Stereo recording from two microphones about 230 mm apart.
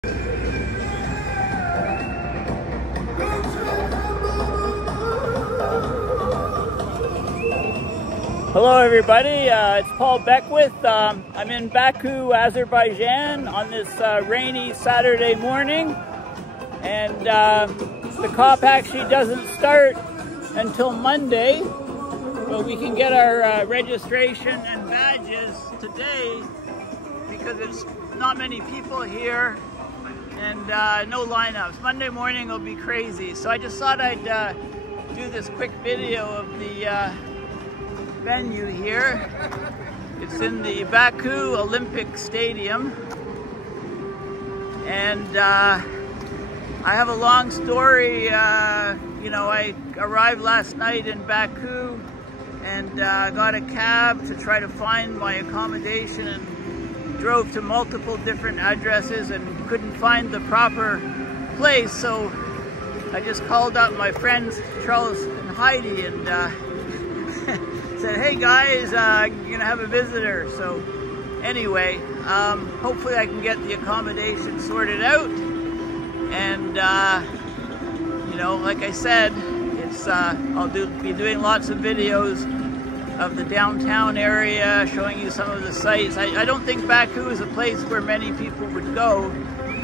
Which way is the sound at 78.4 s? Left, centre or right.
Centre.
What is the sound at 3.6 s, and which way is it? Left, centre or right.
Music, left.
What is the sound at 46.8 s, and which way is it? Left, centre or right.
Speech, centre.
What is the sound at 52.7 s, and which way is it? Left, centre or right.
Speech, centre.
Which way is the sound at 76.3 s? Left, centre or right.
Centre.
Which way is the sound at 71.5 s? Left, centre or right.
Centre.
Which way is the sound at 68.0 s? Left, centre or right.
Centre.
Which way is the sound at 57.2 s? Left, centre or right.
Centre.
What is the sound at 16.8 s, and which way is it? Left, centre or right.
Music, centre.